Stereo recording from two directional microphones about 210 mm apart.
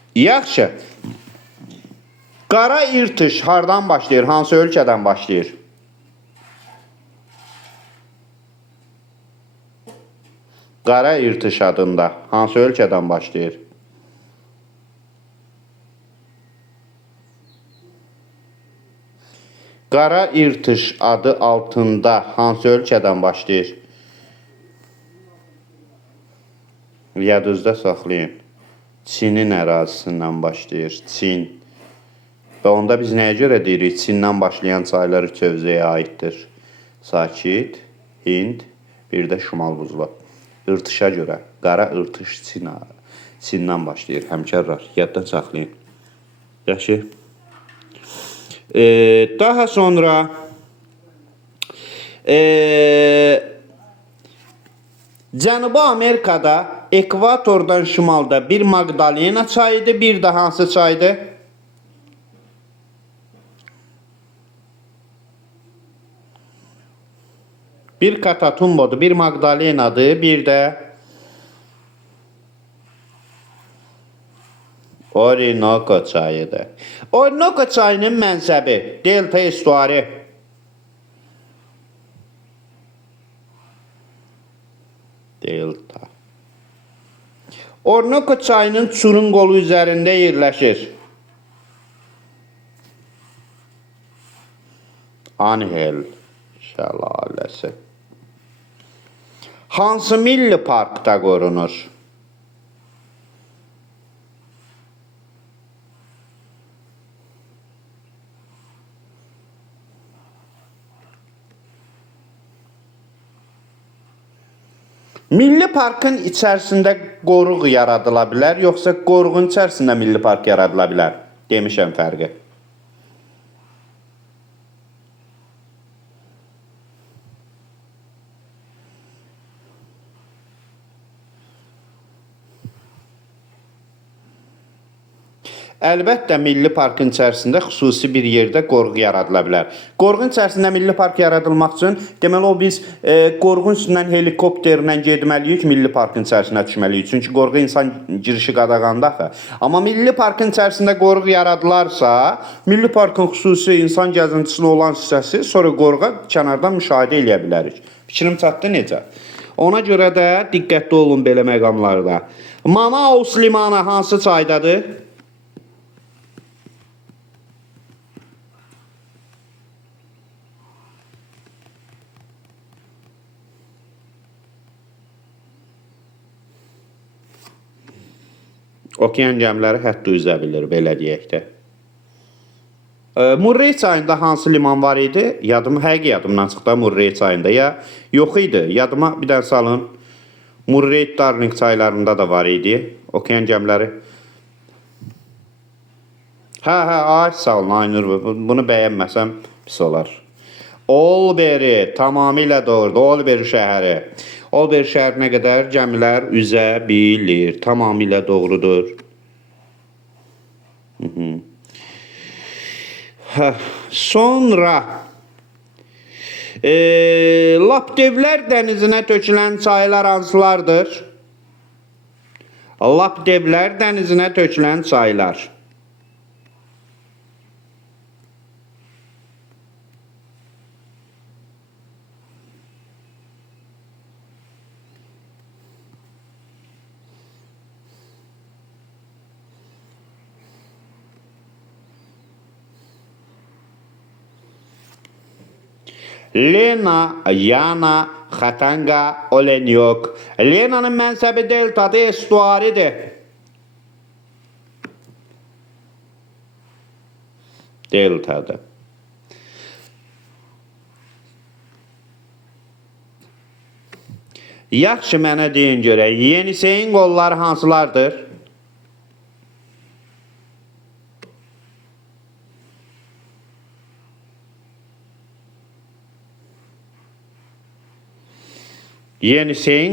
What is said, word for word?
Yaxşı. Qara irtiş hardan başlayır? Hansı ölkədən başlayır? Qara irtiş adında hansı ölkədən başlayır? Qara irtiş adı altında hansı ölkədən başlayır? Yadınızda saxlayın. Çinin ərazisindən başlayır. Çin. Və onda biz nəyə görə deyirik? Çindən başlayan çaylar üç hövzəyə aiddir. Sakit, Hind, bir də Şimal buzlu. İrtişə görə. Qara irtiş Çin, Çindən başlayır. Həmkarlar, yadda saxlayın. Yaxşı. Ee, daha sonra ee, Cənubi Amerikada ekvatordan şimalda bir Magdalena çayıdır, bir də hansı çaydır? Bir Catatumbo'dur, bir Magdalena'dır, bir də Orinoco çayıdır. Orinoco çayının mənsəbi Delta estuarı. Delta. Orinoco çayının Çurun qolu üzərində yerləşir. Angel şəlaləsi. Hansı milli parkda qorunur? Milli parkın içərisində qoruq yaradıla bilər, yoxsa qoruğun içərisində milli park yaradıla bilər? Demişəm fərqi. Əlbəttə milli parkın içərisində xüsusi bir yerdə qoruq yaradıla bilər. Qoruğun içərisində milli park yaradılmaq üçün deməli o biz e, qoruğun üstündən helikopterlə getməliyik, milli parkın içərisinə düşməliyik. Çünki qoruğa insan girişi qadağandır axı. Amma milli parkın içərisində qoruq yaradılarsa, milli parkın xüsusi insan gəzintisində olan hissəsi sonra qoruğa kənardan müşahidə edə bilərik. Fikrim çatdı necə? Ona görə də diqqətli olun belə məqamlarda. Manaus limanı hansı çaydadır? Okean gəmiləri hətta üzə bilir, belə deyək də. E, Murray çayında hansı liman var idi? Yadım, həqiqi yadımdan çıxdı Murray çayında. Ya yox idi. Yadıma bir dənə salın. Murray Darling çaylarında da var idi. Okean gəmiləri. Hə, hə, ay sağ olun, Aynur. Bunu bəyənməsəm pis olar. Olberi, tamamilə doğrudur. Olberi şəhəri. Olberi şəhərinə qədər gəmilər üzə bilir. Tamamilə doğrudur. Hı -hı. Hə, sonra e, Laptevlər dənizinə tökülən çaylar hansılardır? Laptevlər dənizinə tökülən çaylar. Lena, Yana, Xatanga, Olenyok. Lena'nın mənsəbi deltada estuaridir. Deltada. Yaxşı mənə deyin görək, Yeniseyin qolları hansılardır? Yeniseyin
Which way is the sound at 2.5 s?
25° right (ahead or behind).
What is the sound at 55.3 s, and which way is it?
Speech, 25° right (ahead or behind).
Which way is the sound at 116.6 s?
20° right (ahead or behind).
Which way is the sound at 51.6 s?
30° right (ahead or behind).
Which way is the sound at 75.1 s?
25° right (ahead or behind).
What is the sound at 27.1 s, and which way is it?
Speech, 30° right (ahead or behind).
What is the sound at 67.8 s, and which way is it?
Speech, 25° right (ahead or behind).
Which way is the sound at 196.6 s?
25° right (ahead or behind).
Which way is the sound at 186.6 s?
25° right (ahead or behind).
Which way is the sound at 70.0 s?
25° right (ahead or behind).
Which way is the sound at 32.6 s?
25° right (ahead or behind).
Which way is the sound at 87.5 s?
30° right (ahead or behind).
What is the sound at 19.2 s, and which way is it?
Speech, 25° right (ahead or behind).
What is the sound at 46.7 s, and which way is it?
Speech, 25° right (ahead or behind).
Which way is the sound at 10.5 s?
25° right (ahead or behind).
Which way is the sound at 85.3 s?
30° right (ahead or behind).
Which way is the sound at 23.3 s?
25° right (ahead or behind).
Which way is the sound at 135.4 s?
25° right (ahead or behind).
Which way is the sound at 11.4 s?
25° right (ahead or behind).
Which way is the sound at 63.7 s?
25° right (ahead or behind).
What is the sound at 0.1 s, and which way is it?
Speech, 30° right (ahead or behind).